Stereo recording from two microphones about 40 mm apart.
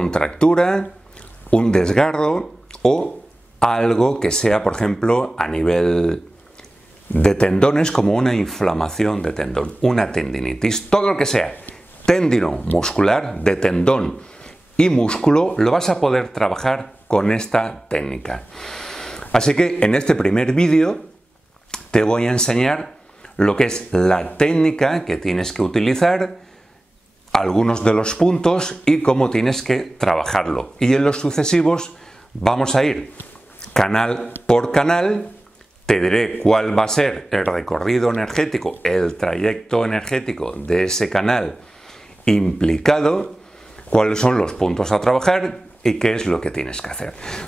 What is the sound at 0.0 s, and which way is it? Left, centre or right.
A man's voice, centre.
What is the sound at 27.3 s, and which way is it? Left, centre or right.
A man's voice, centre.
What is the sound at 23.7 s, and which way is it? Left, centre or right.
Speech, centre.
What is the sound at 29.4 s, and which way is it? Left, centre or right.
A man's voice, centre.